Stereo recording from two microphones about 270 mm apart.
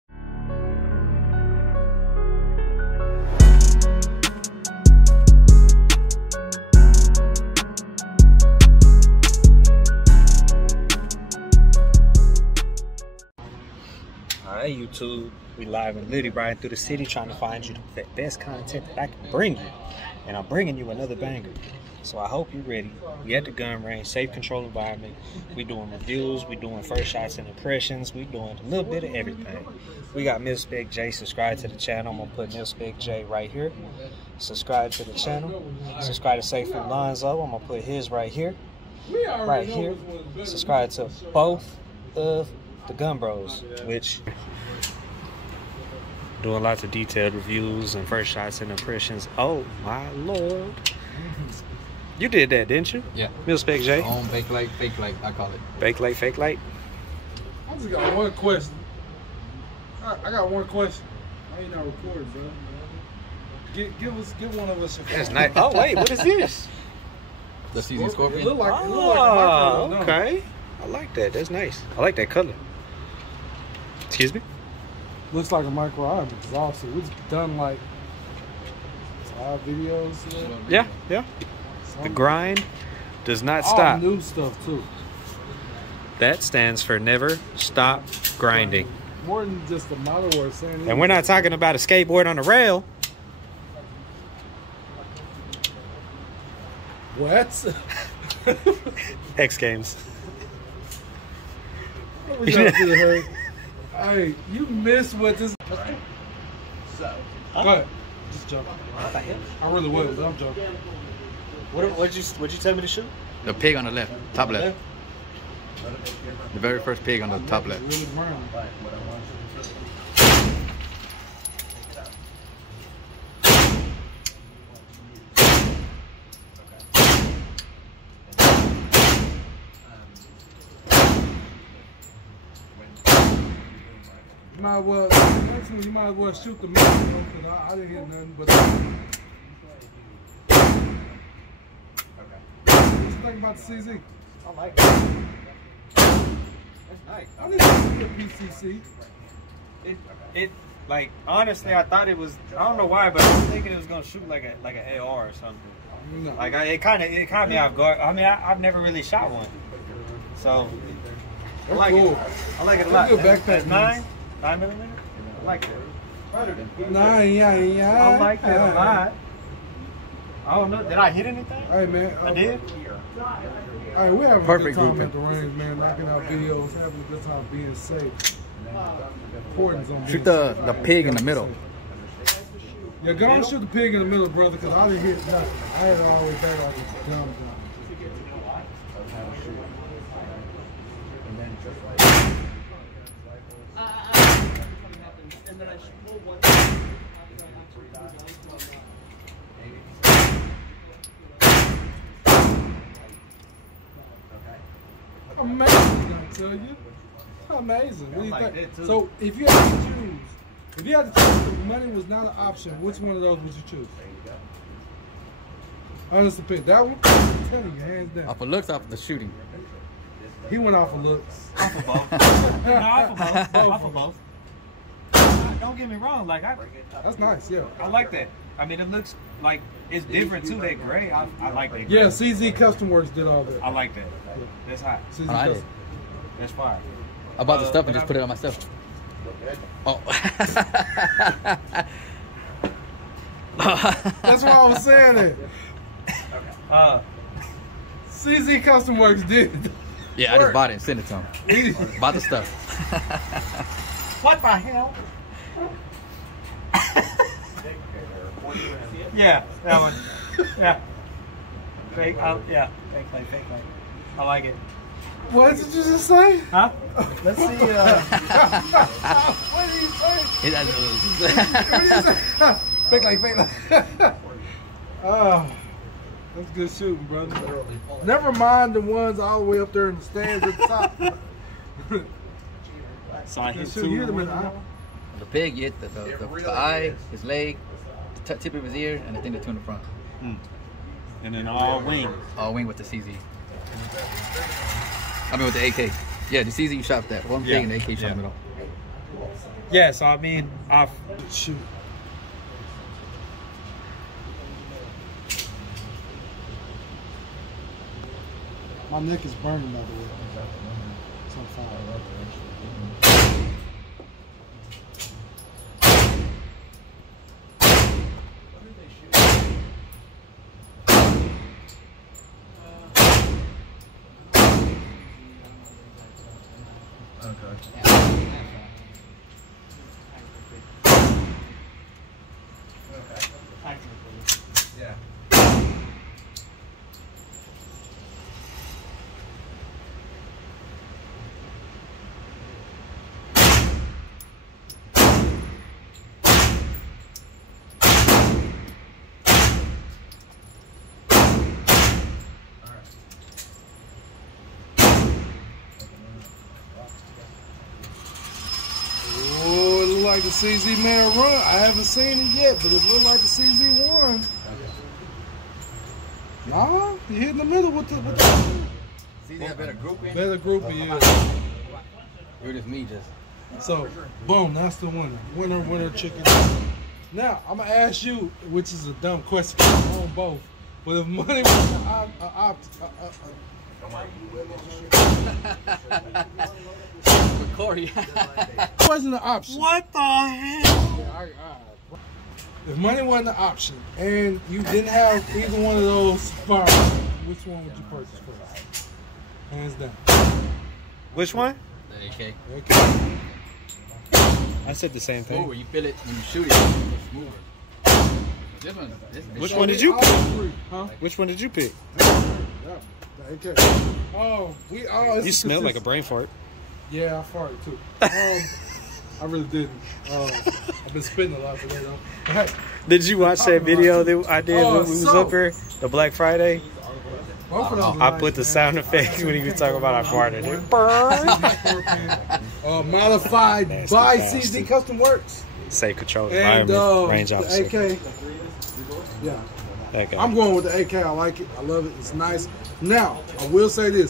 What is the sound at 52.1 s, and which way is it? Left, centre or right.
Speech, centre.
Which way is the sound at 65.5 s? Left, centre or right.
Right.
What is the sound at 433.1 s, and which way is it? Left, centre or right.
Speech, centre.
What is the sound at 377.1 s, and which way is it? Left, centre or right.
A man's voice, left.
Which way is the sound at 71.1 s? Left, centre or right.
Centre.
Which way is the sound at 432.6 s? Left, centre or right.
Left.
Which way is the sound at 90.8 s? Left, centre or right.
Centre.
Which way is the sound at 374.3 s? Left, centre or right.
Left.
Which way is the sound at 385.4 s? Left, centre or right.
Right.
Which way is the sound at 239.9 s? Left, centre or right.
Centre.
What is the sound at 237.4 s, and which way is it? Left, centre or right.
A man's voice, centre.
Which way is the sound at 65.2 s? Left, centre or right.
Centre.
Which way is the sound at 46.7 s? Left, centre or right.
Left.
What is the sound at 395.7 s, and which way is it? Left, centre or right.
Speech, left.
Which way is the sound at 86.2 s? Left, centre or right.
Centre.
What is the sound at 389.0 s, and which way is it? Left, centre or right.
A woman's voice, centre.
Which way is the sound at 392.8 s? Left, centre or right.
Left.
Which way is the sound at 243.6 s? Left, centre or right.
Centre.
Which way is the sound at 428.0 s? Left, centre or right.
Centre.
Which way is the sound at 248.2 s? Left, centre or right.
Left.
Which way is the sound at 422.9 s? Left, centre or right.
Centre.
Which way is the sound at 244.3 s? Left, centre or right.
Left.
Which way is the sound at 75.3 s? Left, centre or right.
Left.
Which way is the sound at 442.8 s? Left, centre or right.
Centre.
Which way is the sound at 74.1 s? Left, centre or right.
Centre.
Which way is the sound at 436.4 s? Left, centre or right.
Left.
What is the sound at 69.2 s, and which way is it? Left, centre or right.
Speech, centre.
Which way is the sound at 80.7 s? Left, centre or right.
Centre.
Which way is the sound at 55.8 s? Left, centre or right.
Centre.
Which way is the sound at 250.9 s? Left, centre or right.
Centre.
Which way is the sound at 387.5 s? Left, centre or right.
Right.